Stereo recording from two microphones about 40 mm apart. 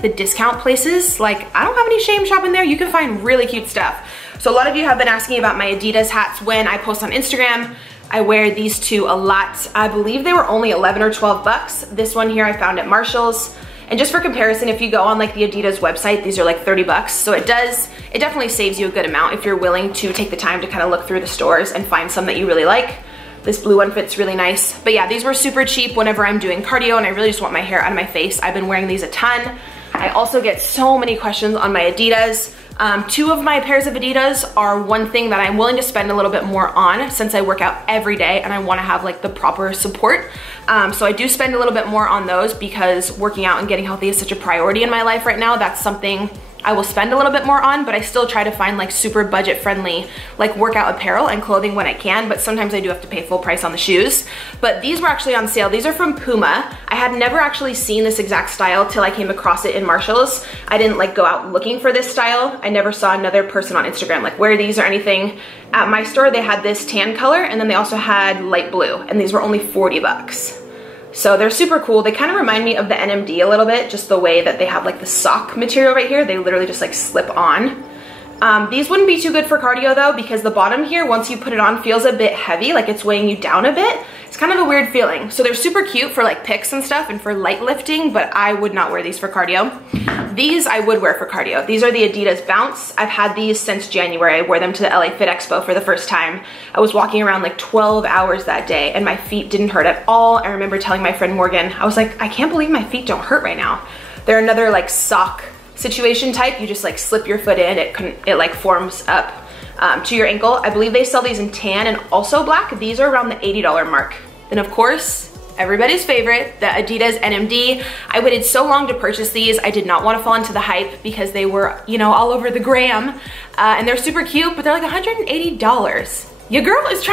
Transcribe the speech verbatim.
the discount places, like I don't have any shame shopping there. You can find really cute stuff. So a lot of you have been asking about my Adidas hats when I post on Instagram. I wear these two a lot. I believe they were only eleven or twelve bucks. This one here I found at Marshall's. And just for comparison, if you go on like the Adidas website, these are like thirty bucks. So it does, it definitely saves you a good amount if you're willing to take the time to kind of look through the stores and find some that you really like. This blue one fits really nice. But yeah, these were super cheap whenever I'm doing cardio and I really just want my hair out of my face. I've been wearing these a ton. I also get so many questions on my Adidas. Um, two of my pairs of Adidas are one thing that I'm willing to spend a little bit more on since I work out every day and I want to have like the proper support. Um, so I do spend a little bit more on those because working out and getting healthy is such a priority in my life right now. That's something I will spend a little bit more on, but I still try to find like super budget friendly like workout apparel and clothing when I can, but sometimes I do have to pay full price on the shoes. But these were actually on sale. These are from Puma. I had never actually seen this exact style till I came across it in Marshall's. I didn't like go out looking for this style. I never saw another person on Instagram like wear these or anything. At my store they had this tan color and then they also had light blue and these were only forty bucks. So they're super cool. They kind of remind me of the N M D a little bit, just the way that they have like the sock material right here. They literally just like slip on. Um, these wouldn't be too good for cardio though, because the bottom here, once you put it on, feels a bit heavy, like it's weighing you down a bit. It's kind of a weird feeling. So they're super cute for like pics and stuff and for light lifting, but I would not wear these for cardio. These I would wear for cardio. These are the Adidas Bounce. I've had these since January. I wore them to the L A Fit Expo for the first time. I was walking around like twelve hours that day and my feet didn't hurt at all. I remember telling my friend Morgan, I was like, I can't believe my feet don't hurt right now. They're another like sock situation type. You just like slip your foot in, it, it like forms up um, to your ankle. I believe they sell these in tan and also black. These are around the eighty dollar mark. And of course, everybody's favorite, the Adidas N M D. I waited so long to purchase these. I did not want to fall into the hype because they were, you know, all over the gram. Uh, and they're super cute, but they're like one hundred eighty dollars. Your girl is trying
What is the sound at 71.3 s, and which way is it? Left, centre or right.
A woman's voice, left.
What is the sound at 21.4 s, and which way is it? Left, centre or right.
A woman's voice, centre.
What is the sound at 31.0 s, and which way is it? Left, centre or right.
A woman's voice, centre.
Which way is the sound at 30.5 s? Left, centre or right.
Right.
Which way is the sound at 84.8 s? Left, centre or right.
Centre.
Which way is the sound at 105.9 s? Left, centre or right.
Centre.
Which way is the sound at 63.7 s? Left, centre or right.
Left.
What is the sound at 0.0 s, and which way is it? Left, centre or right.
A woman's voice, centre.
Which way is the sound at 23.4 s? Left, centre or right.
Left.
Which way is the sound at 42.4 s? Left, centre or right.
Centre.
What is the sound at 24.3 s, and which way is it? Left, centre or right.
A woman's voice, centre.